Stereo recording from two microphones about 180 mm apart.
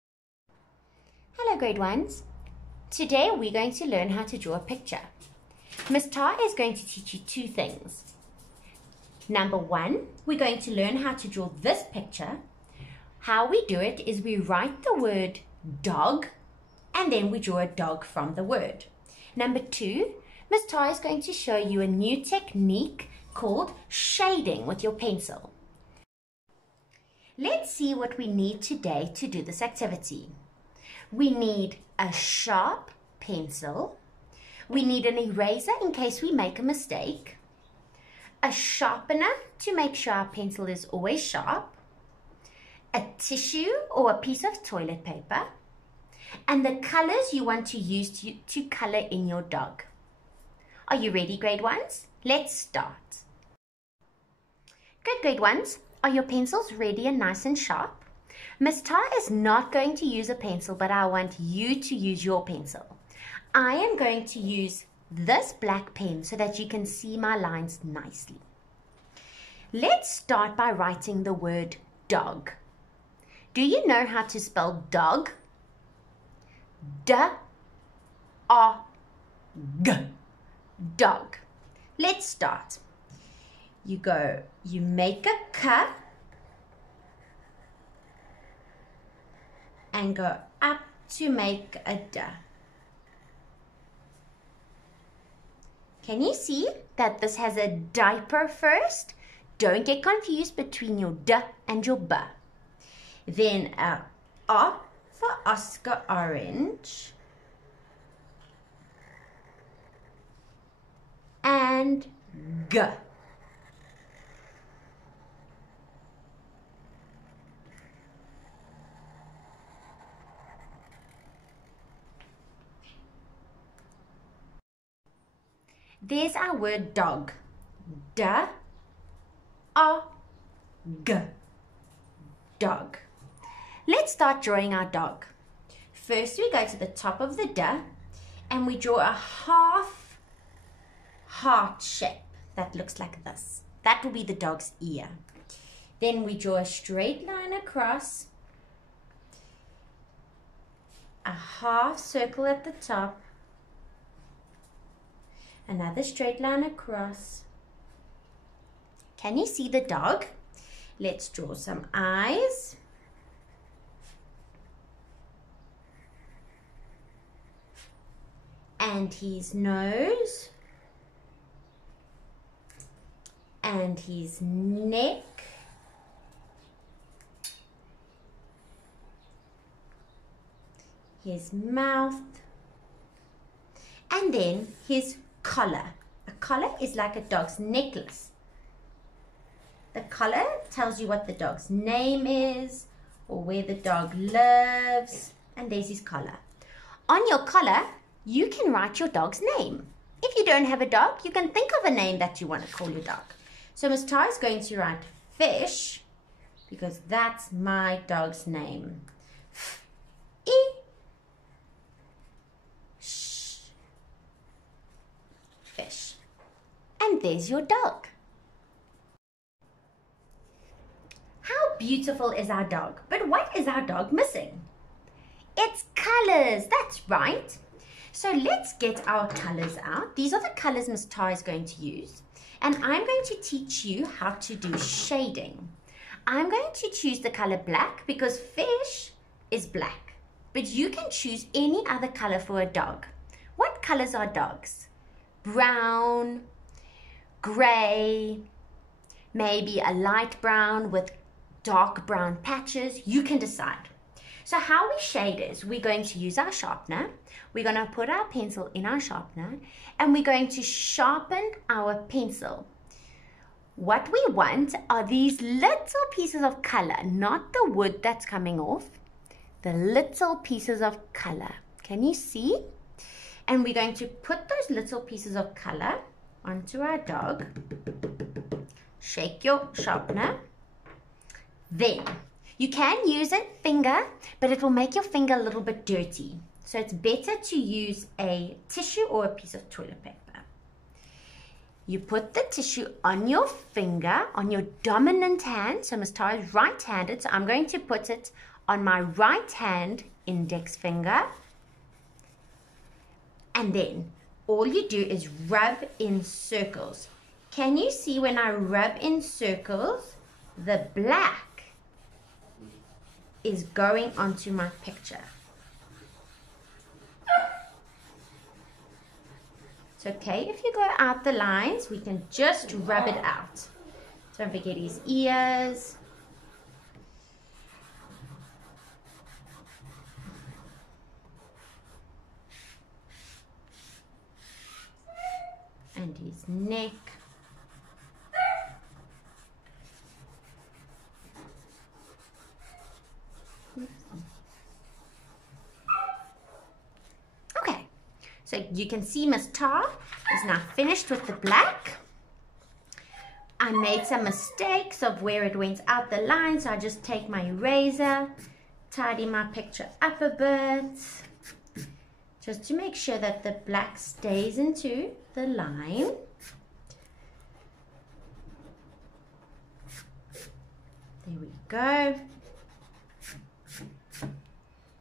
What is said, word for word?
Hello grade ones. Today we're going to learn how to draw a picture. Miz Tar is going to teach you two things. Number one, we're going to learn how to draw this picture. How we do it is we write the word dog and then we draw a dog from the word. Number two, Miz Tar is going to show you a new technique called shading with your pencil. Let's see what we need today to do this activity. We need a sharp pencil. We need an eraser in case we make a mistake. A sharpener to make sure our pencil is always sharp. A tissue or a piece of toilet paper. And the colors you want to use to, to color in your dog. Are you ready, grade ones? Let's start. Good, grade ones. Are your pencils ready and nice and sharp? Miz Tar is not going to use a pencil, but I want you to use your pencil. I am going to use this black pen so that you can see my lines nicely. Let's start by writing the word dog. Do you know how to spell dog? D O G. Dog. Let's start. You go, you make a K and go up to make a D. Can you see that this has a diaper first? Don't get confused between your D and your B. Then a O for Oscar orange. And G. There's our word dog. D O G. Dog. Let's start drawing our dog. First we go to the top of the D and we draw a half heart shape that looks like this. That will be the dog's ear. Then we draw a straight line across, a half circle at the top, another straight line across. Can you see the dog? Let's draw some eyes. And his nose. And his neck. His mouth. And then his collar. A collar is like a dog's necklace. The collar tells you what the dog's name is or where the dog lives. And there's his collar. On your collar, you can write your dog's name. If you don't have a dog, you can think of a name that you want to call your dog. So Miz Tar is going to write fish because that's my dog's name. E. Sh. Fish. And there's your dog. How beautiful is our dog? But what is our dog missing? It's colors, that's right. So let's get our colors out. These are the colors Miss Ty is going to use. And I'm going to teach you how to do shading. I'm going to choose the color black because fish is black. But you can choose any other color for a dog. What colors are dogs? Brown, gray, maybe a light brown with dark brown patches. You can decide. So how we shade is we're going to use our sharpener. We're going to put our pencil in our sharpener and we're going to sharpen our pencil. What we want are these little pieces of color, not the wood that's coming off, the little pieces of color. Can you see? And we're going to put those little pieces of color onto our dog. Shake your sharpener. Then you can use a finger, but it will make your finger a little bit dirty. So it's better to use a tissue or a piece of toilet paper. You put the tissue on your finger, on your dominant hand. So Miss Ty is right-handed, so I'm going to put it on my right hand index finger. And then all you do is rub in circles. Can you see when I rub in circles, the black is going onto my picture. It's okay if you go out the lines, we can just rub it out. Don't forget his ears. And his neck. Okay, so you can see Miss Ty is now finished with the black. I made some mistakes of where it went out the line, so I just take my eraser, tidy my picture up a bit, just to make sure that the black stays into the line. There we go.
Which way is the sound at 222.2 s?
10° left (ahead or behind).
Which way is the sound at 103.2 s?
20° left (ahead or behind).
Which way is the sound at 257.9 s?
10° left (ahead or behind).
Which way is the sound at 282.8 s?
15° left (ahead or behind).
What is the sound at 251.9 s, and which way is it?
A woman's voice, 10° left (ahead or behind).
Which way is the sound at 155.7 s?
20° left (ahead or behind).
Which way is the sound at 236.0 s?
10° left (ahead or behind).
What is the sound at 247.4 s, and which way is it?
A woman's voice, 15° left (ahead or behind).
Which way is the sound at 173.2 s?
20° left (ahead or behind).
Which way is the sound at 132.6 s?
Centre (ahead or behind).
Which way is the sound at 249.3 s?
15° left (ahead or behind).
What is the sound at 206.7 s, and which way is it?
Speech, 20° left (ahead or behind).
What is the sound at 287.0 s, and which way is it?
A woman's voice, 15° left (ahead or behind).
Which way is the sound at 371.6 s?
15° left (ahead or behind).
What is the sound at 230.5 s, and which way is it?
A woman's voice, 20° left (ahead or behind).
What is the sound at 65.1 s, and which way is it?
A woman's voice, 20° left (ahead or behind).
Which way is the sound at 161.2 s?
Centre (ahead or behind).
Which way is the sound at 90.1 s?
15° left (ahead or behind).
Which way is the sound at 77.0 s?
15° left (ahead or behind).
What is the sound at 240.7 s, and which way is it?
A woman's voice, 15° left (ahead or behind).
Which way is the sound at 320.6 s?
15° left (ahead or behind).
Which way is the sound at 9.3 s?
10° left (ahead or behind).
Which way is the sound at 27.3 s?
5° left (ahead or behind).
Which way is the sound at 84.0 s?
20° left (ahead or behind).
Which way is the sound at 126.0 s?
10° left (ahead or behind).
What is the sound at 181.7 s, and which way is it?
Female singing, 20° left (ahead or behind).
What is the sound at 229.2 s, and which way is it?
Speech, centre (ahead or behind).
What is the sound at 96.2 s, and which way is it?
Speech, centre (ahead or behind).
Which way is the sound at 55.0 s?
10° left (ahead or behind).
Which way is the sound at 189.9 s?
10° left (ahead or behind).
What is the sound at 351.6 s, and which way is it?
Dog, 15° left (ahead or behind).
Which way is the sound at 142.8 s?
20° left (ahead or behind).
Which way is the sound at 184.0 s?
20° left (ahead or behind).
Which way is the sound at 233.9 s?
10° left (ahead or behind).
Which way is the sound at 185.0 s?
20° left (ahead or behind).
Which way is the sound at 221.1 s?
10° left (ahead or behind).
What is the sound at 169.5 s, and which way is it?
A woman's voice, 15° left (ahead or behind).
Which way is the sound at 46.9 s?
10° left (ahead or behind).